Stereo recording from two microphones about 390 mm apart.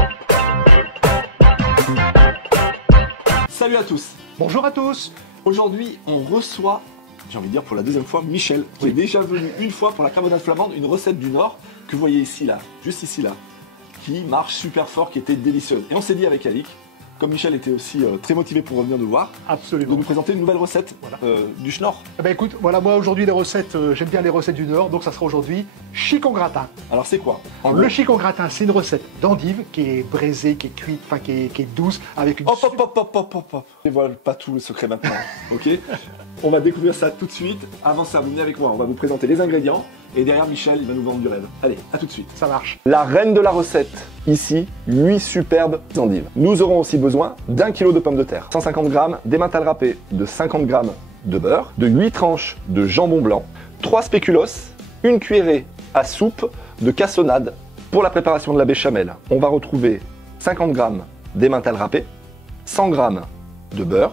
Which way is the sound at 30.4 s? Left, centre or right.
Right.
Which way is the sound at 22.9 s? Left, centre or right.
Right.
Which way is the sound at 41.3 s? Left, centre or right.
Left.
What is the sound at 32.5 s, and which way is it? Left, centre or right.
Speech, left.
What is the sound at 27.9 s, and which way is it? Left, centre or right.
Speech, right.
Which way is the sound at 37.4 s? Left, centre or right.
Left.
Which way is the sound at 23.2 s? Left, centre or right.
Right.